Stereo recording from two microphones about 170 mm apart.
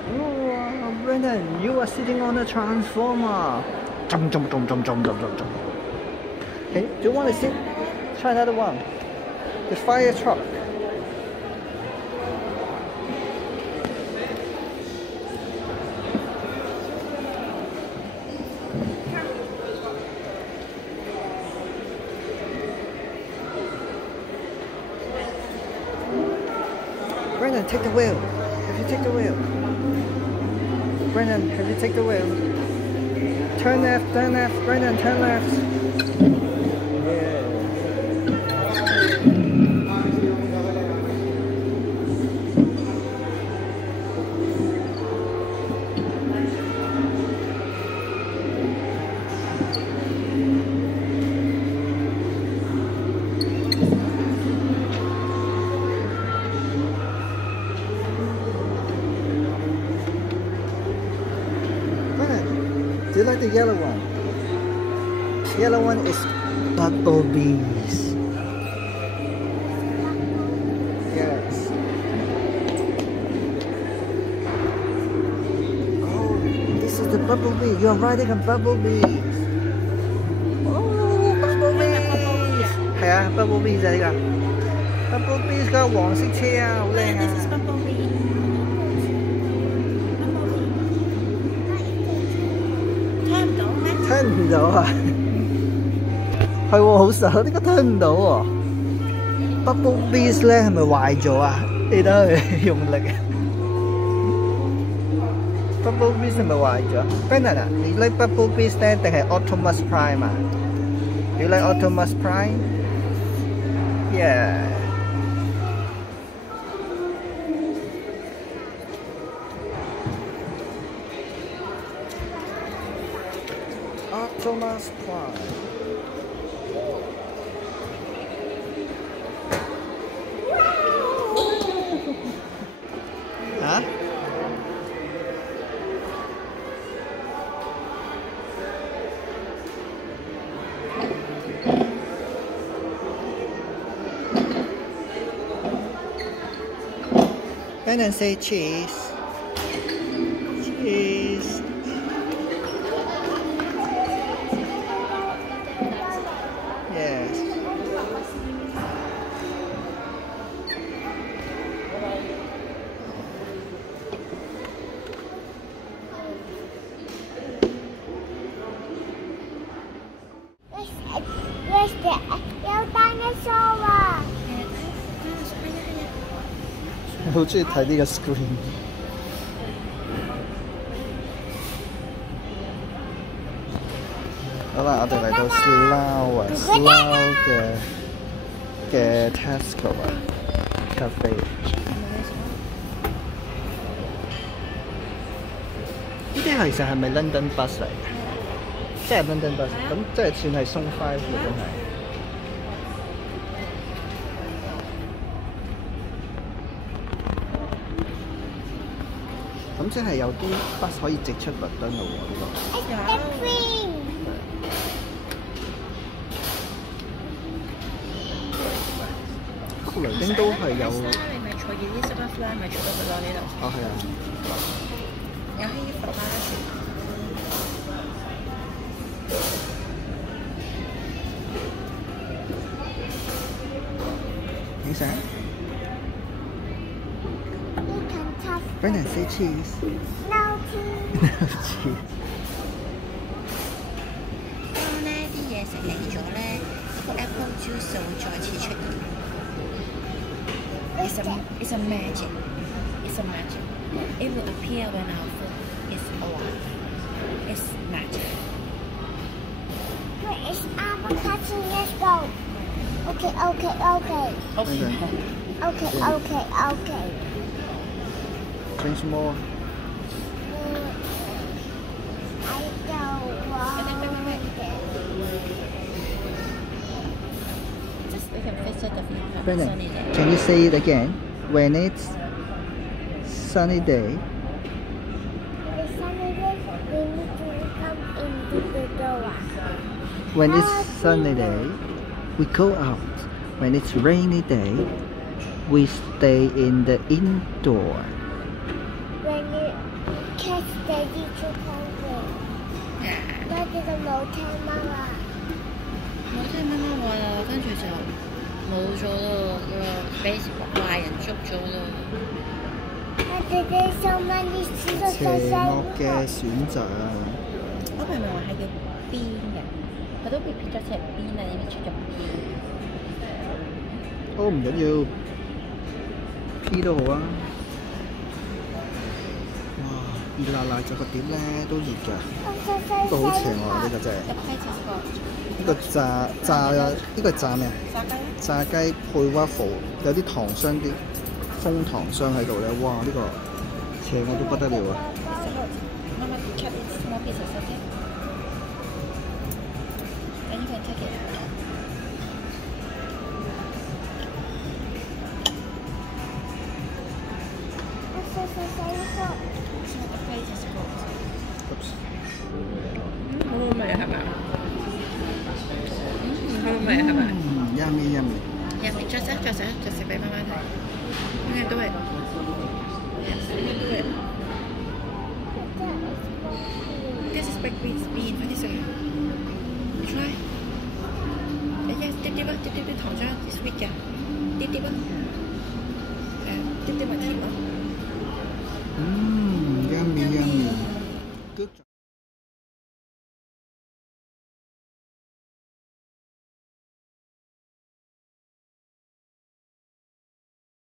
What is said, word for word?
Oh, Brendan, you are sitting on a transformer. Jump, jump, jump, jump, jump, jump, jump, jump. Okay, do you want to sit? Try another one. The fire truck. Brendan, take the wheel. Have you take the wheel? Brendan, have you take the wheel? Turn left, turn left, Brendan, turn left. Yeah. Do you like the yellow one? The yellow one is bumblebees. Yes. Oh, this is the bumblebee. You're riding a bumblebee. Oh, bumblebees. 係啊 ，bumblebees 啊呢個 ，bumblebees 個黃色車啊，好靚啊。聽唔到啊！係喎，好實，呢個聽唔到喎。Bumblebees 咧係咪壞咗啊？你睇佢用力。Bumblebees 係咪壞咗 ？Brendan 啊，你 like Bumblebees 咧定係 Optimus Prime 啊 ？You like Optimus Prime? Yeah. Optimus Prime. Huh? And then say cheese. Cheese. Yes. Yes,有 dinosaur 啊！好中意睇呢個 screen。好啦，我哋嚟到 Slough 啊 ，Slough 嘅嘅 Tesco 啊 cafe。呢啲其實係咪 London bus 嚟嘅？即係 London bus， 咁即係算係鬆快嘅真係。咁即係有啲 bus 可以直出倫敦路喎呢個。 布雷丁都係有。你咪坐熱啲濕粒啦，咪坐到佢落呢度。哦，係啊。有希服啊！你想 ？You can touch. Brendan, say cheese. No cheese. No cheese. 當呢啲嘢食嚟咗咧，個 apple juice 就會再次出現。It's a it's a magic. It's a magic. It will appear when our food is alive. It's magic. Where is avocado? Let's go. Okay, okay, okay. Okay. Okay, okay, okay. Drink some more. I don't want it. Just we can picture the view. Brendan, can you say it again? When it's sunny day. The sunny day, we need to come into the door. When it's sunny day, we go out. When it's rainy day, we stay in the indoor. When you catch daddy to come in, that is a motel mama. Motel mama 話跟住就冇咗咯，個俾壞人捉咗咯。我哋收翻啲邪惡嘅選擇。我明明話係叫邊嘅，佢都撇撇咗隻邊啊！你咪出咗邊。都唔緊要 ，P 都好啊。哇！熱辣辣就個點咧都熱㗎，呢個好邪惡啊！呢個真係。呢個炸炸呢個炸咩啊？炸雞。炸雞配 waffle， 有啲糖霜啲蜂糖霜喺度咧，哇！呢、這個邪惡到不得了啊！好好味係咪？好好味係咪？嗯，yummy yummy。yummy， 再食再食再食俾媽媽睇。呢都係。This is baked beans bean， 快啲食。Try。哎呀，啲啲啊，啲啲啲糖漿 sweet 嘅，啲啲啊，誒，啲啲咪甜咯。嗯 ，yummy yummy。Good。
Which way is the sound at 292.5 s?
30° left (ahead or behind).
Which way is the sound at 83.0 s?
10° left (ahead or behind).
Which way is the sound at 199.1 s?
15° right (ahead or behind).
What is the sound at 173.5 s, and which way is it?
Child singing, 15° right (ahead or behind).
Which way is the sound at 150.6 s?
55° left (ahead or behind).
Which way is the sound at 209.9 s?
20° left (ahead or behind).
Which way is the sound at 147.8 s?
55° left (ahead or behind).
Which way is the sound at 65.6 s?
20° left (ahead or behind).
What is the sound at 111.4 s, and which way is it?
Speech, 10° left (ahead or behind).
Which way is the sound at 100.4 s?
10° right (ahead or behind).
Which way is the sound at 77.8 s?
15° left (ahead or behind).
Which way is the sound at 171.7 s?
35° right (ahead or behind).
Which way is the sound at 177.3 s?
20° left (ahead or behind).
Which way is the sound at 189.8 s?
30° left (ahead or behind).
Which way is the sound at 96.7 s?
10° left (ahead or behind).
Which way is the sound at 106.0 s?
10° left (ahead or behind).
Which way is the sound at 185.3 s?
10° right (ahead or behind).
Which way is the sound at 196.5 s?
15° right (ahead or behind).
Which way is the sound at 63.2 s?
35° left (ahead or behind).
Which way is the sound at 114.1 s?
10° left (ahead or behind).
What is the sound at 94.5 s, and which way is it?
Speech, 15° left (ahead or behind).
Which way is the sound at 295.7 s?
30° left (ahead or behind).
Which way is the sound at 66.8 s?
5° right (ahead or behind).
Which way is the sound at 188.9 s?
15° left (ahead or behind).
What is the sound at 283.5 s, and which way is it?
Speech, 20° left (ahead or behind).